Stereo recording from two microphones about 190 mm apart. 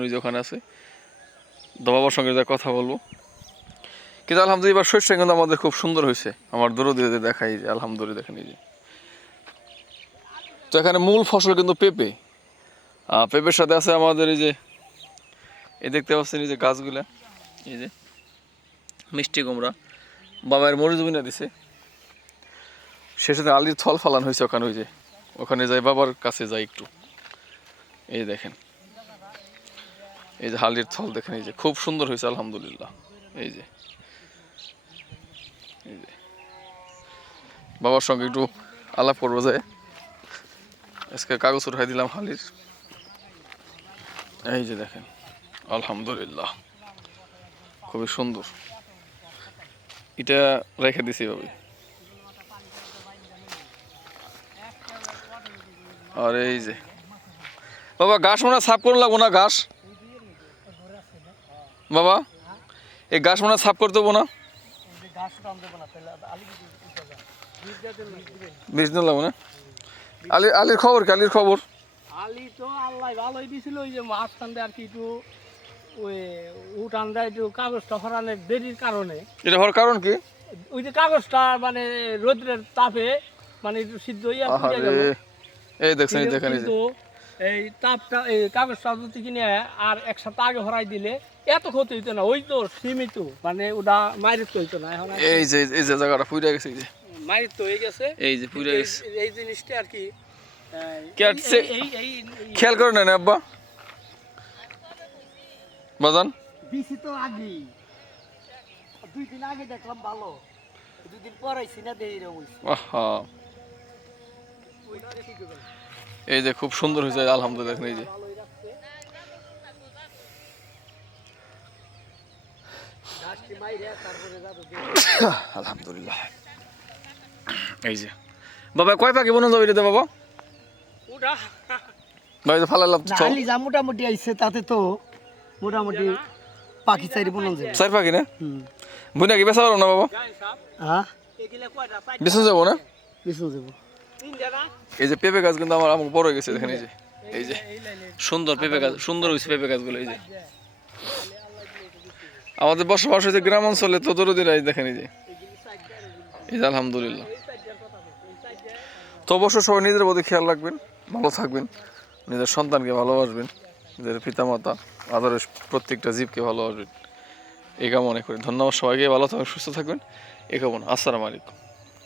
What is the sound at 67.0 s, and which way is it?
Speech, 10° right (ahead or behind).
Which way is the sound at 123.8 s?
20° left (ahead or behind).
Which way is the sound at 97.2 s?
40° left (ahead or behind).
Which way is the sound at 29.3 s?
5° left (ahead or behind).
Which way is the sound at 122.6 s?
25° left (ahead or behind).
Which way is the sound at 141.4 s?
20° right (ahead or behind).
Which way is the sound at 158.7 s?
Centre (ahead or behind).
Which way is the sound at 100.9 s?
5° left (ahead or behind).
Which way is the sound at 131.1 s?
35° left (ahead or behind).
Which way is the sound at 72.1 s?
Centre (ahead or behind).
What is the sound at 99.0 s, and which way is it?
Speech, 20° left (ahead or behind).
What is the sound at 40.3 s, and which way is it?
Dog, centre (ahead or behind).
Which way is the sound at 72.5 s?
20° right (ahead or behind).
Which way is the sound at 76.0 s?
Centre (ahead or behind).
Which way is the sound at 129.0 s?
20° left (ahead or behind).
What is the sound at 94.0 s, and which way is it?
Speech, 30° right (ahead or behind).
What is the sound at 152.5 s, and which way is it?
Speech, centre (ahead or behind).